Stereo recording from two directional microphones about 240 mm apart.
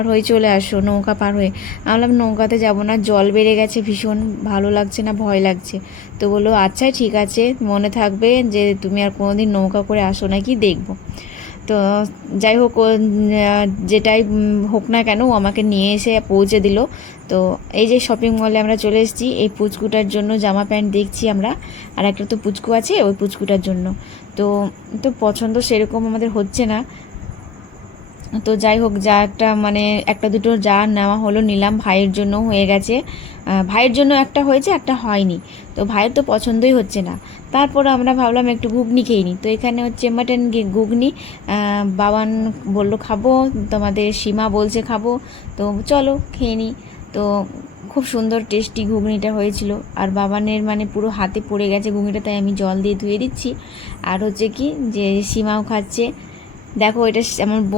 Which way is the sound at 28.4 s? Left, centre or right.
Left.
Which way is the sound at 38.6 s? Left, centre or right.
Left.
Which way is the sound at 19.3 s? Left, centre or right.
Left.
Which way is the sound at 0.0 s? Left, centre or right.
Left.